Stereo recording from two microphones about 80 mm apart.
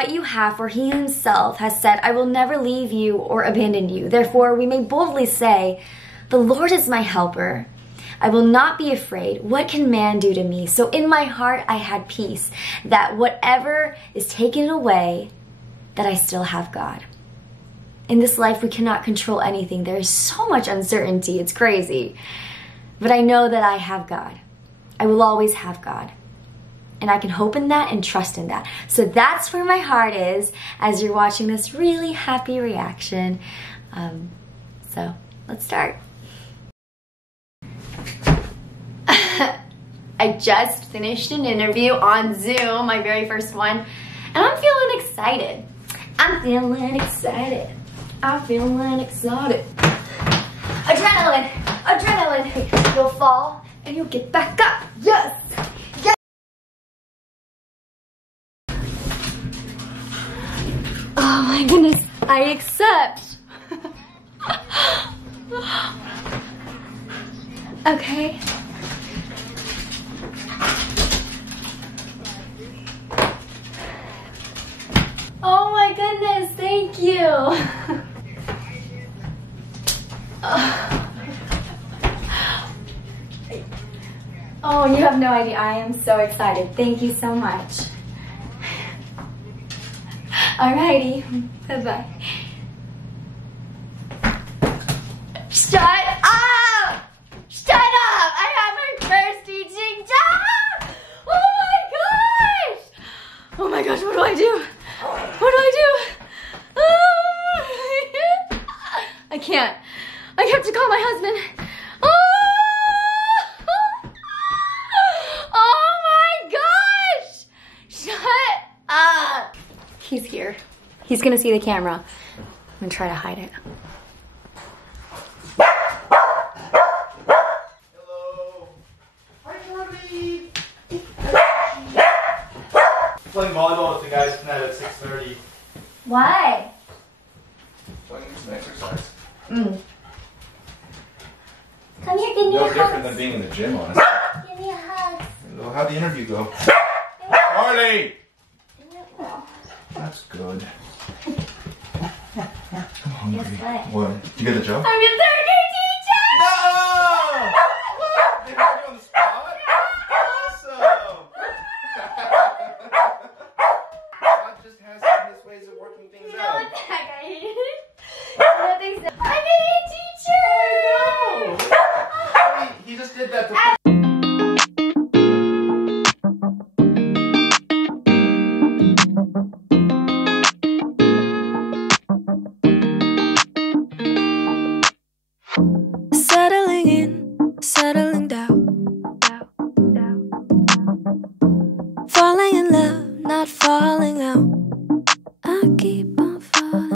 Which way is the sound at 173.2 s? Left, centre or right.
Centre.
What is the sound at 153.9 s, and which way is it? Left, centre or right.
Speech, left.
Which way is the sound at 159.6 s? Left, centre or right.
Left.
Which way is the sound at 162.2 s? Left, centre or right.
Left.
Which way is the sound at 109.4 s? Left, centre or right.
Centre.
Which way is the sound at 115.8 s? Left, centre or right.
Centre.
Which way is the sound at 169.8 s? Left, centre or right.
Right.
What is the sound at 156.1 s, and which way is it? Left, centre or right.
Goat, left.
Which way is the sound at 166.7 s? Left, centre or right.
Centre.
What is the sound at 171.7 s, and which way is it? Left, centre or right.
Bow-wow, centre.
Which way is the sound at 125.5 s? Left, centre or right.
Centre.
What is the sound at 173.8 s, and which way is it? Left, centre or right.
Music, centre.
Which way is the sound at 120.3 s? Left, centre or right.
Centre.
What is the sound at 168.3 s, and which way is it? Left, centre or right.
Dog, left.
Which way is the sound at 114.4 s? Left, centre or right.
Centre.